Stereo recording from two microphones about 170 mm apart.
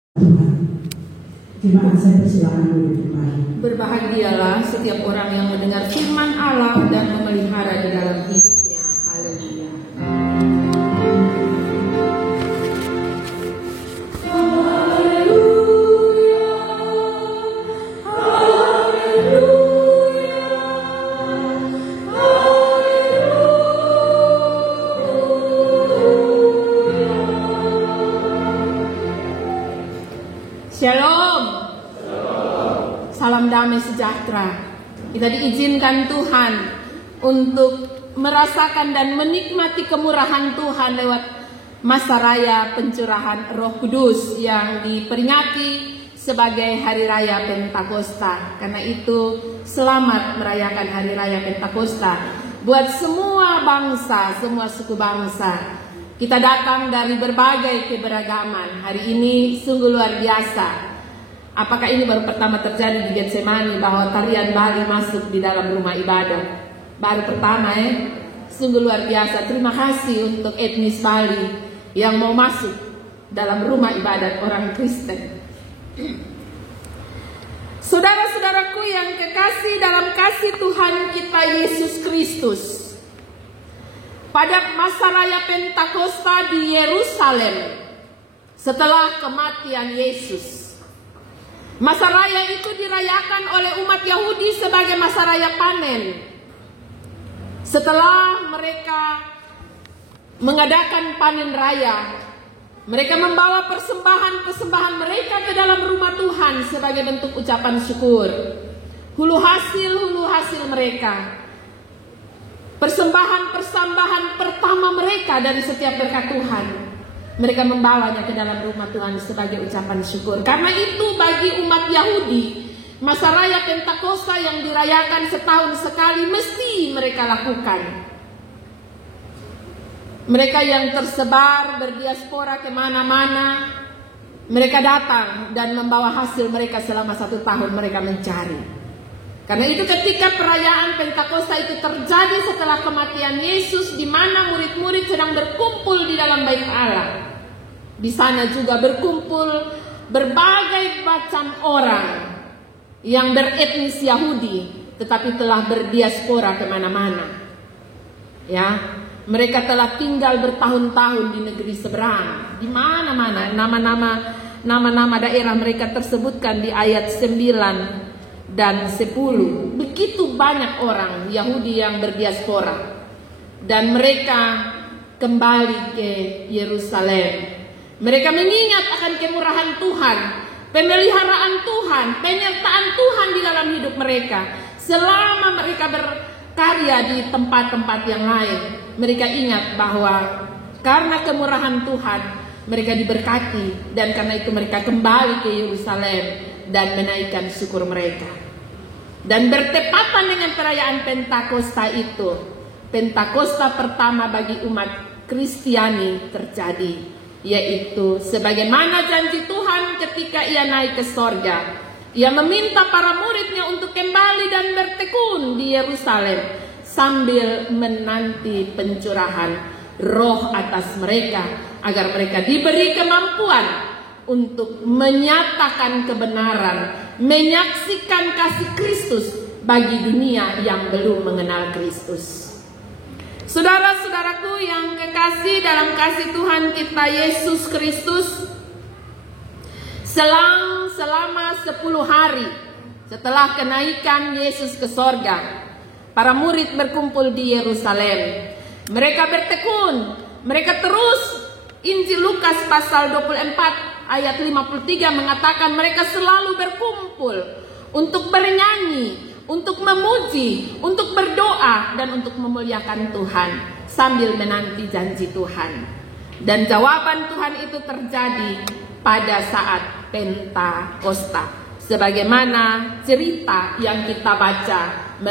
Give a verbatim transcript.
Terima kasih, persilakan dulu. Berbahagialah setiap orang yang mendengar firman Allah dan memelihara di dalam hidupnya. Haleluya. Shalom. Shalom. Salam damai sejahtera. Kita diizinkan Tuhan untuk merasakan dan menikmati kemurahan Tuhan lewat masa raya pencurahan Roh Kudus yang diperingati sebagai Hari Raya Pentakosta. Karena itu selamat merayakan Hari Raya Pentakosta buat semua bangsa, semua suku bangsa. Kita datang dari berbagai keberagaman. Hari ini sungguh luar biasa. Apakah ini baru pertama terjadi di Getsemani bahwa tarian Bali masuk di dalam rumah ibadah? Baru pertama ya. Sungguh luar biasa. Terima kasih untuk etnis Bali yang mau masuk dalam rumah ibadat orang Kristen. Saudara-saudaraku yang kekasih dalam kasih Tuhan kita Yesus Kristus. Pada masa raya Pentakosta di Yerusalem, setelah kematian Yesus, masa raya itu dirayakan oleh umat Yahudi sebagai masa raya panen. Setelah mereka mengadakan panen raya, mereka membawa persembahan-persembahan mereka ke dalam rumah Tuhan sebagai bentuk ucapan syukur. Hulu hasil, hulu hasil mereka. Persembahan-persembahan pertama mereka dari setiap berkat Tuhan, mereka membawanya ke dalam rumah Tuhan sebagai ucapan syukur. Karena itu bagi umat Yahudi, masa raya Pentakosta yang dirayakan setahun sekali mesti mereka lakukan. Mereka yang tersebar berdiaspora kemana-mana, mereka datang dan membawa hasil mereka selama satu tahun mereka mencari. Karena itu ketika perayaan Pentakosta itu terjadi setelah kematian Yesus, di mana murid-murid sedang berkumpul di dalam bait Allah. Di sana juga berkumpul berbagai macam orang yang beretnis Yahudi, tetapi telah berdiaspora kemana-mana. Ya, mereka telah tinggal bertahun-tahun di negeri seberang, di mana-mana. Nama-nama, nama-nama daerah mereka tersebutkan di ayat sembilan. Dan sepuluh. Begitu banyak orang Yahudi yang berdiaspora. Dan mereka kembali ke Yerusalem. Mereka mengingat akan kemurahan Tuhan, pemeliharaan Tuhan, penyertaan Tuhan di dalam hidup mereka. Selama mereka berkarya di tempat-tempat yang lain, mereka ingat bahwa karena kemurahan Tuhan mereka diberkati. Dan karena itu mereka kembali ke Yerusalem dan menaikkan syukur mereka. Dan bertepatan dengan perayaan Pentakosta itu, Pentakosta pertama bagi umat Kristiani terjadi, yaitu sebagaimana janji Tuhan ketika ia naik ke sorga. Ia meminta para muridnya untuk kembali dan bertekun di Yerusalem sambil menanti pencurahan Roh atas mereka, agar mereka diberi kemampuan untuk menyatakan kebenaran, menyaksikan kasih Kristus bagi dunia yang belum mengenal Kristus. Saudara-saudaraku yang kekasih dalam kasih Tuhan kita Yesus Kristus, selang selama sepuluh hari setelah kenaikan Yesus ke sorga, para murid berkumpul di Yerusalem. Mereka bertekun, mereka terus. Injil Lukas pasal dua puluh empat ayat lima puluh tiga mengatakan mereka selalu berkumpul untuk bernyanyi, untuk memuji, untuk berdoa, dan untuk memuliakan Tuhan sambil menanti janji Tuhan. Dan jawaban Tuhan itu terjadi pada saat Pentakosta, sebagaimana cerita yang kita baca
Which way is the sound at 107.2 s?
20° left (ahead or behind).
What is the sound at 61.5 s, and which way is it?
A man's voice, 20° left (ahead or behind).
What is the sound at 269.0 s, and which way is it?
A woman's voice, 15° left (ahead or behind).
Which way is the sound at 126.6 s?
20° left (ahead or behind).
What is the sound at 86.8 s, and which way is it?
Speech, 20° left (ahead or behind).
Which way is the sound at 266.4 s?
5° left (ahead or behind).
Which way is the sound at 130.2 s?
20° left (ahead or behind).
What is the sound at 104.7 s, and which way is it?
A man's voice, 20° left (ahead or behind).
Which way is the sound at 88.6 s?
15° left (ahead or behind).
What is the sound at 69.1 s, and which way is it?
Speech, 20° left (ahead or behind).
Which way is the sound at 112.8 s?
20° left (ahead or behind).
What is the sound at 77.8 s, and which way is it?
A woman's voice, 15° left (ahead or behind).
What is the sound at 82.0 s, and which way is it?
Speech, 20° left (ahead or behind).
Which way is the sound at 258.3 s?
10° left (ahead or behind).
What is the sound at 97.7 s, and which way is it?
A man's voice, 20° left (ahead or behind).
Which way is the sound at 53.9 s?
20° left (ahead or behind).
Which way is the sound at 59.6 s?
20° left (ahead or behind).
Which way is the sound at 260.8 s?
15° left (ahead or behind).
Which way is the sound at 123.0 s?
20° left (ahead or behind).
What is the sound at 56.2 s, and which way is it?
A woman's voice, 20° left (ahead or behind).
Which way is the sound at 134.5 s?
20° left (ahead or behind).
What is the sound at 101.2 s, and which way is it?
A man's voice, 20° left (ahead or behind).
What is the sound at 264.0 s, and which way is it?
A woman's voice, 15° left (ahead or behind).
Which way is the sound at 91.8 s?
20° left (ahead or behind).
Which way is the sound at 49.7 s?
15° left (ahead or behind).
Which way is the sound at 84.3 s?
20° left (ahead or behind).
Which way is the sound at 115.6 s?
20° left (ahead or behind).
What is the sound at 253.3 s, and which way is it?
A woman's voice, 15° left (ahead or behind).